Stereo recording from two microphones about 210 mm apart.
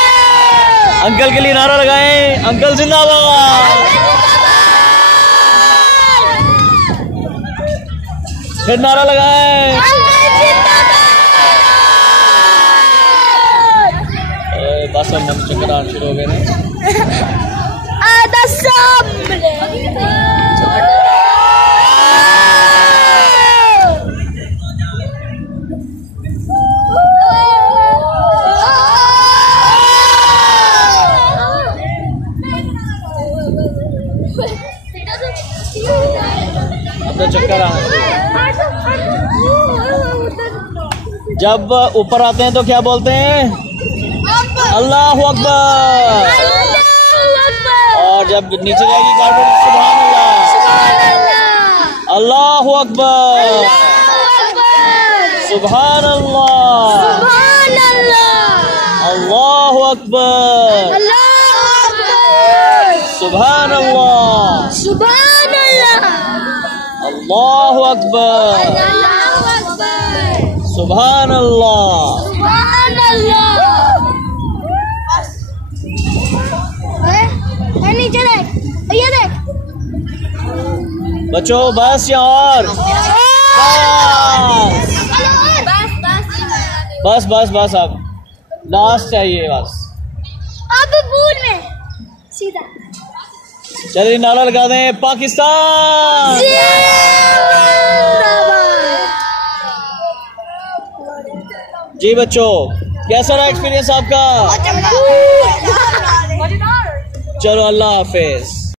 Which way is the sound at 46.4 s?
55° right (ahead or behind).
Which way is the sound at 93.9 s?
25° right (ahead or behind).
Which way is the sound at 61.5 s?
50° right (ahead or behind).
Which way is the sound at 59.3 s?
20° right (ahead or behind).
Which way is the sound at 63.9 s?
25° right (ahead or behind).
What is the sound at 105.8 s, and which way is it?
Chatter, 50° right (ahead or behind).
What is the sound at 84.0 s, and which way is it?
Music, 15° right (ahead or behind).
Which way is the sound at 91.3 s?
25° right (ahead or behind).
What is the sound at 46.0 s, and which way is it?
Run, 20° right (ahead or behind).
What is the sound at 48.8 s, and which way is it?
Speech, 25° right (ahead or behind).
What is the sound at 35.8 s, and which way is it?
Children playing, 45° right (ahead or behind).